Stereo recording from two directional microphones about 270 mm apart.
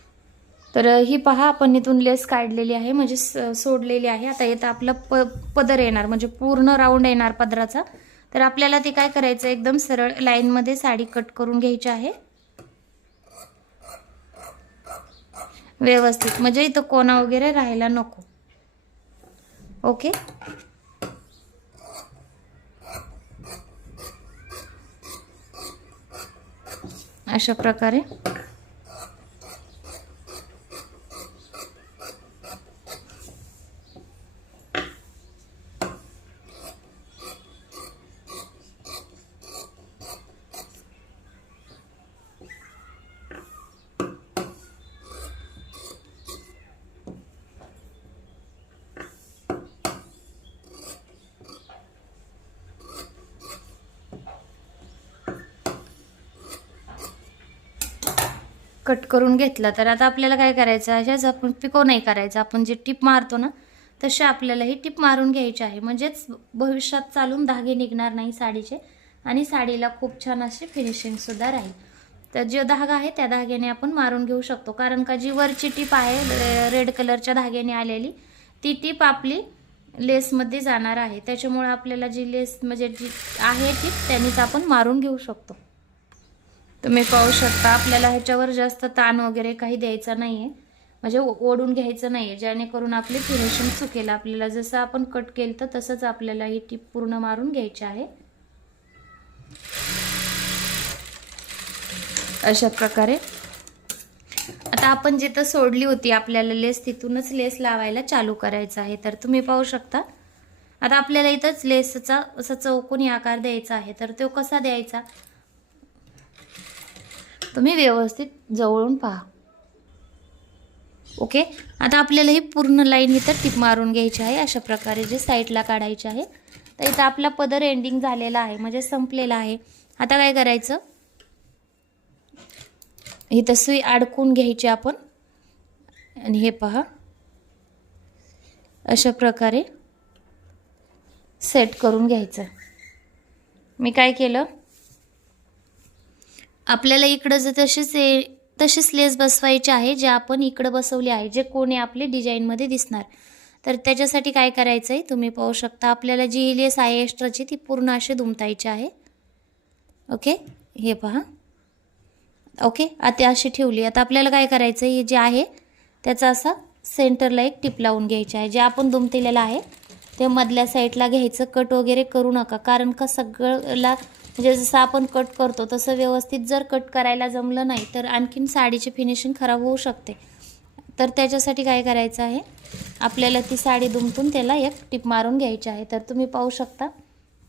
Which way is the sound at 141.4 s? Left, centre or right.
Centre.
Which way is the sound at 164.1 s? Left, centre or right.
Right.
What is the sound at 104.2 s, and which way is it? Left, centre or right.
Speech, right.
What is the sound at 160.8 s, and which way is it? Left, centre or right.
A woman's voice, right.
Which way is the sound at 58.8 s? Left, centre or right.
Centre.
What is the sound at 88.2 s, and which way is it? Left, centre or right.
A woman's voice, right.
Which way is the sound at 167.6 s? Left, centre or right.
Centre.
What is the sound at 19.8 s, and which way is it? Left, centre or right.
A woman's voice, right.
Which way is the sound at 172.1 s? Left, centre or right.
Right.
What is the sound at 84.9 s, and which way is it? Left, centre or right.
A woman's voice, right.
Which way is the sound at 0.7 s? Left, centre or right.
Centre.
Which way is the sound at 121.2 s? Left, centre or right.
Right.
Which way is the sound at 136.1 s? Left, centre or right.
Right.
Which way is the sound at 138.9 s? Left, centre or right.
Right.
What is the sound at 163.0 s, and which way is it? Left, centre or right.
A woman's voice, right.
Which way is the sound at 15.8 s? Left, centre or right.
Right.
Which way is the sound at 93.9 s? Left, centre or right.
Right.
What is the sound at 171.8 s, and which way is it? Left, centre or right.
Speech, right.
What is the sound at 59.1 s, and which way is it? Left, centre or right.
A woman's voice, right.